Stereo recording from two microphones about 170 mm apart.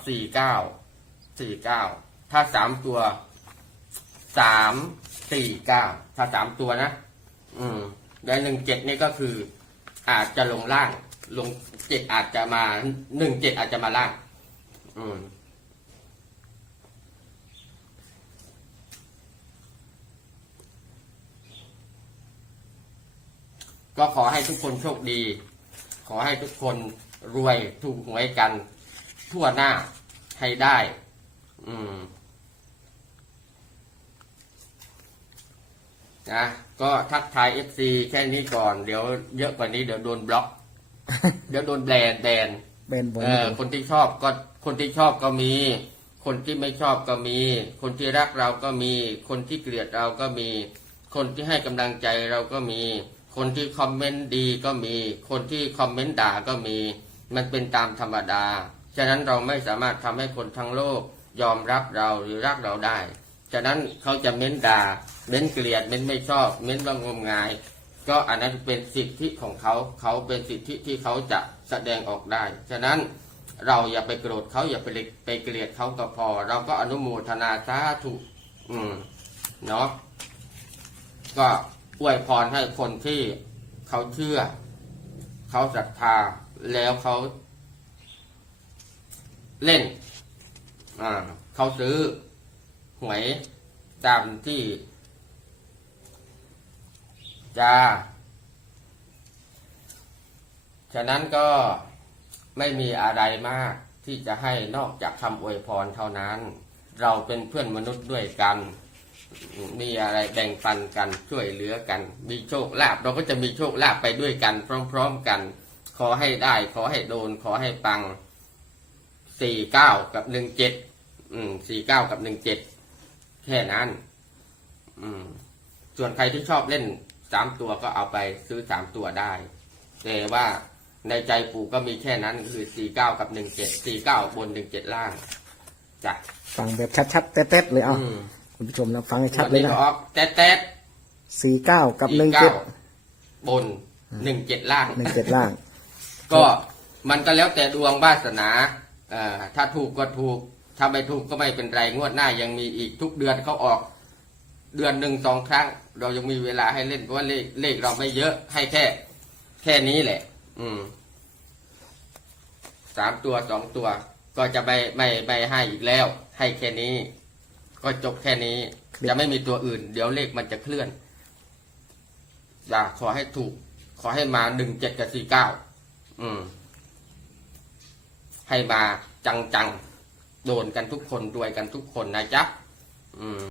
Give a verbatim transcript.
สี่เก้าสี่เก้าถ้าสามตัวสามสี่เก้าถ้าสามตัวนะอืมแล้วหนึ่งเจ็ดนี่ก็คืออาจจะลงล่างลงเจ็ดอาจจะมาหนึ่งเจ็ดอาจจะมาล่างอืมก็ขอให้ทุกคนโชคดีขอให้ทุกคนรวยถูกหวยกันทั่วหน้าให้ได้อืมนะก็ทักทาย เอฟ ซี แค่นี้ก่อนเดี๋ยวเยอะกว่านี้เดี๋ยวโดนบล็อก เดี๋ยวโดนแบนแบนแบนเออคนที่ชอบก็คนที่ชอบก็มีคนที่ไม่ชอบก็มีคนที่รักเราก็มีคนที่เกลียดเราก็มีคนที่ให้กำลังใจเราก็มีคนที่คอมเมนต์ดีก็มีคนที่คอมเมนต์ด่าก็มีมันเป็นตามธรรมดาฉะนั้นเราไม่สามารถทำให้คนทั้งโลกยอมรับเราหรือรักเราได้ฉะนั้นเขาจะเม้นด่าเม้นเกลียดเม้นไม่ชอบเม้นว่างมงายก็อันนั้นเป็นสิทธิของเขาเขาเป็นสิทธิที่เขาจะแสดงออกได้ฉะนั้นเราอย่าไปโกรธเขาอย่าไปไปเกลียดเขาก็พอเราก็อนุโมทนาสาธุอืมเนาะก็อวยพรให้คนที่เขาเชื่อเขาศรัทธาแล้วเขาเล่นอ่าเขาซื้อหวยตามที่จะฉะนั้นก็ไม่มีอะไรมากที่จะให้นอกจากคำอวยพรเท่านั้นเราเป็นเพื่อนมนุษย์ด้วยกันมีอะไรแบ่งปันกันช่วยเหลือกันมีโชคลาภเราก็จะมีโชคลาภไปด้วยกันพร้อมๆกันขอให้ได้ขอให้โดนขอให้ปังสี่เก้ากับหนึ่งเจ็ดอืมสี่เก้ากับหนึ่งเจ็ดแค่นั้นอืมส่วนใครที่ชอบเล่นสามตัวก็เอาไปซื้อสามตัวได้แต่ว่าในใจปู่ก็มีแค่นั้นคือสี่เก้ากับหนึ่งเจ็ดสี่เก้าบนหนึ่งเจ็ดล่างจ้ะฟังแบบชัดๆแต๊ดๆเลยเอาคุณผู้ชมนะฟังให้ชัดเลยนะแต๊ดๆสี่เก้ากับหนึ่งเจ็ดบนหนึ่งเจ็ดล่างหนึ่งเจ็ดล่างก็มันก็แล้วแต่ดวงวาสนาเอ่อถ้าถูกก็ถูกถ้าไม่ถูกก็ไม่เป็นไรงวดหน้ายังมีอีกทุกเดือนเขาออกเดือนหนึ่งสองครั้งเรายังมีเวลาให้เล่นเพราะว่าเลขเลขเราไม่เยอะให้แค่แค่นี้แหละอืมสามตัวสองตัวก็จะไม่ไม่ไม่ให้อีกแล้วให้แค่นี้ก็จบแค่นี้จะไม่มีตัวอื่นเดี๋ยวเลขมันจะเคลื่อนอย่าขอให้ถูกขอให้มาหนึ่งเจ็ดกับสี่เก้าอืมให้มาจังๆโดนกันทุกคนรวยกันทุกคนนะจ๊ะอืม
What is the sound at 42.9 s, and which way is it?
A man's voice, 20° left (ahead or behind).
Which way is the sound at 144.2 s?
Centre (ahead or behind).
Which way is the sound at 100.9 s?
10° left (ahead or behind).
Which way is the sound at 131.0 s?
Centre (ahead or behind).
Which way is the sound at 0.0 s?
10° left (ahead or behind).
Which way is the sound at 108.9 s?
Centre (ahead or behind).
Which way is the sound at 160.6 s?
Centre (ahead or behind).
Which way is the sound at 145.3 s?
20° left (ahead or behind).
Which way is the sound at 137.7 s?
20° left (ahead or behind).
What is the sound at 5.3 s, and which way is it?
Speech, 15° left (ahead or behind).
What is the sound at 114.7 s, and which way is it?
Speech, 5° left (ahead or behind).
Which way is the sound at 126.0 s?
5° left (ahead or behind).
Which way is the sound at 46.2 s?
5° left (ahead or behind).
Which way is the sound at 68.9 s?
10° left (ahead or behind).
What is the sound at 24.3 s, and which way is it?
A man's voice, 10° left (ahead or behind).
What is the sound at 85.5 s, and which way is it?
A man's voice, centre (ahead or behind).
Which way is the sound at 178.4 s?
Centre (ahead or behind).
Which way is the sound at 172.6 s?
Centre (ahead or behind).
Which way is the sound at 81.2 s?
Centre (ahead or behind).